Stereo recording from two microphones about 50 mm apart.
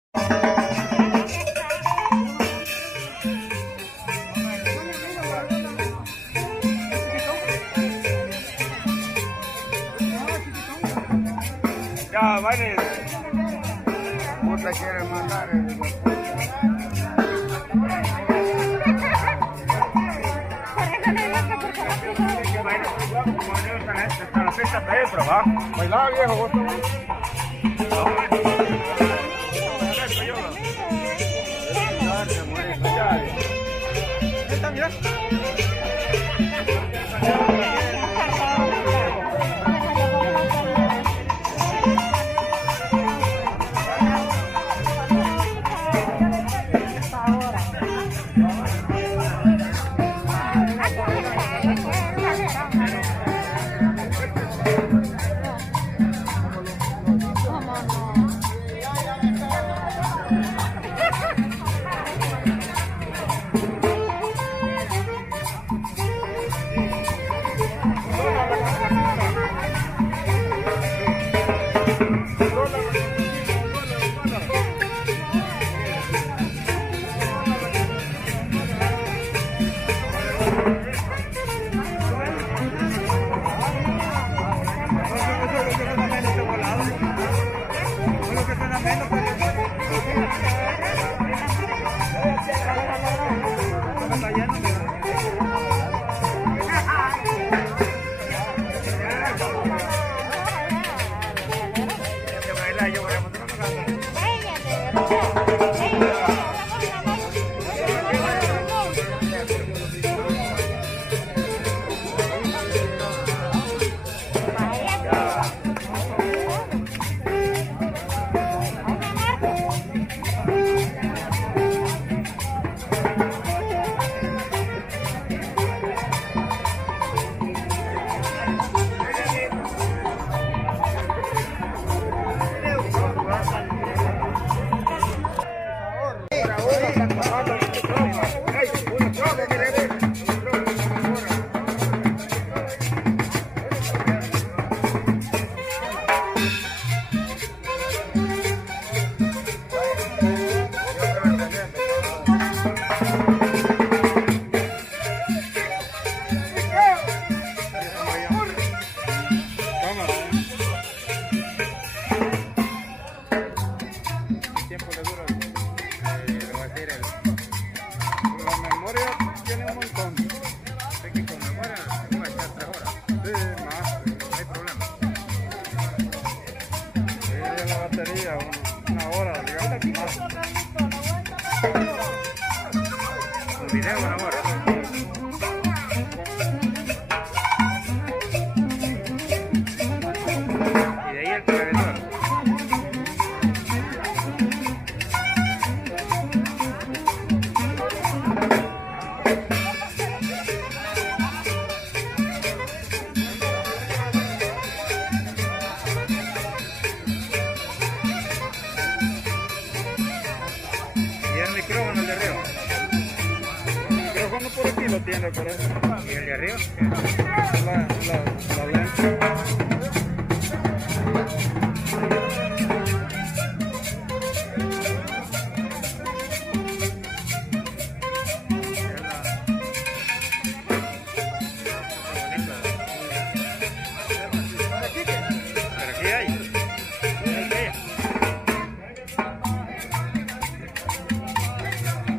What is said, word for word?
Ya, vale. Puta quiere mandar. Está la fiesta dentro, ¿va? Bailar, viejo, vos también. ¿Están bien? Una hora, digamos, un video, una hora. Y de ahí el televisor. Micrófono de arriba. El micrófono por aquí lo tiene, por eso. ¿Y el de arriba? La, la, la blanca. Pero aquí hay.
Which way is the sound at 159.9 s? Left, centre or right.
Centre.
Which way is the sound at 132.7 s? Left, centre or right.
Centre.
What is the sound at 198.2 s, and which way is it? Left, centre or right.
Music, centre.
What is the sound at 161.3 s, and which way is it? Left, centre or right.
Music, right.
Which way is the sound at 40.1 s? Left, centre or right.
Left.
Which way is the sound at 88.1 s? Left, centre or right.
Centre.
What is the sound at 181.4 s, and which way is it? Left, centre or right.
Music, centre.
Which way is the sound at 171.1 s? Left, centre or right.
Centre.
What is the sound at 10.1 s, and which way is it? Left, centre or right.
Music, centre.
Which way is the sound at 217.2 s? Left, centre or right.
Centre.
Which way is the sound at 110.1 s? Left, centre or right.
Centre.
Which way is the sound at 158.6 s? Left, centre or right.
Centre.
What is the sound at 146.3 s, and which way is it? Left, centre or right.
Music, centre.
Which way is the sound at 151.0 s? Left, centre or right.
Centre.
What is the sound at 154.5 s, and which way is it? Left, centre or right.
Music, centre.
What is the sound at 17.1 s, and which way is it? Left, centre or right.
Music, centre.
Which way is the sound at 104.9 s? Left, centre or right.
Centre.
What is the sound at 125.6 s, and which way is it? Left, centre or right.
Music, centre.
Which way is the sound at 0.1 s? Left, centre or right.
Centre.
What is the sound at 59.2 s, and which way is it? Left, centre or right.
Music, centre.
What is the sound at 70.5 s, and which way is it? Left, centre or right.
Music, centre.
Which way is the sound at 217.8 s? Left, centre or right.
Centre.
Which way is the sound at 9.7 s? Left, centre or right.
Left.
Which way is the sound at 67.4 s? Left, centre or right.
Centre.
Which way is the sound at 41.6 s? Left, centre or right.
Centre.